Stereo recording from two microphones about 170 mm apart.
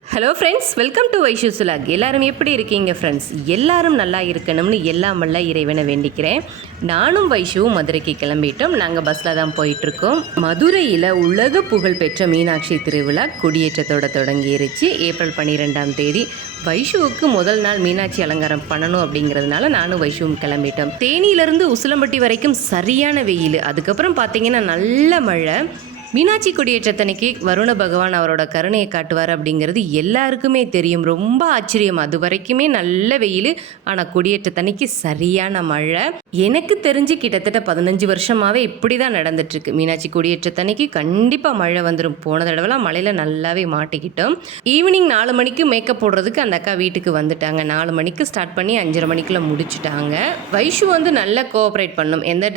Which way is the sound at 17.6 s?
35° right (ahead or behind).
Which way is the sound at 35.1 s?
45° right (ahead or behind).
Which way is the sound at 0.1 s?
40° right (ahead or behind).